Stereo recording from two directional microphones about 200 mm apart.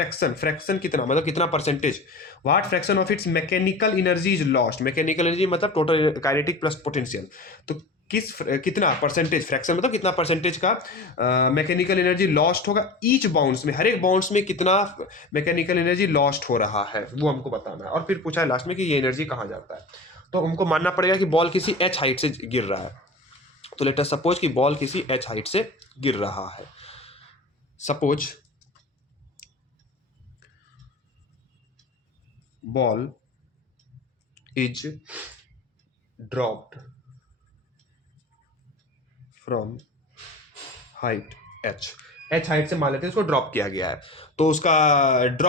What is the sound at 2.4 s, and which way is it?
Speech, 50° left (ahead or behind).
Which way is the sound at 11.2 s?
50° left (ahead or behind).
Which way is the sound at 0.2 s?
45° left (ahead or behind).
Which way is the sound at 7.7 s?
50° left (ahead or behind).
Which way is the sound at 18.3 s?
10° left (ahead or behind).